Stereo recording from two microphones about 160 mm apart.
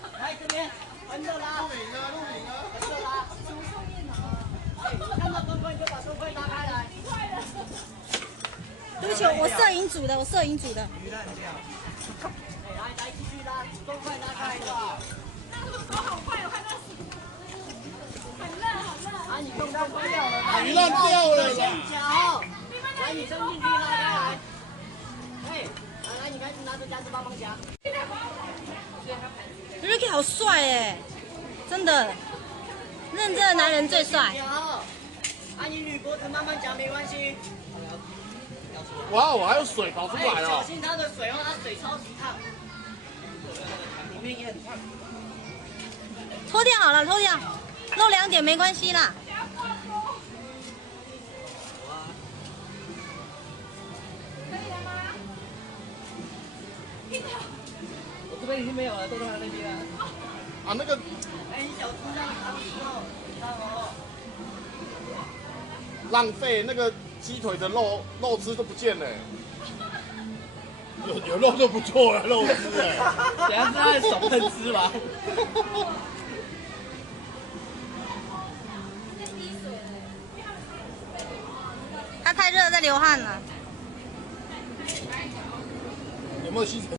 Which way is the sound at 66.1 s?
25° right (ahead or behind).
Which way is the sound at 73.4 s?
35° left (ahead or behind).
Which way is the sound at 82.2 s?
10° right (ahead or behind).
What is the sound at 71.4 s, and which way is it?
Speech, 40° left (ahead or behind).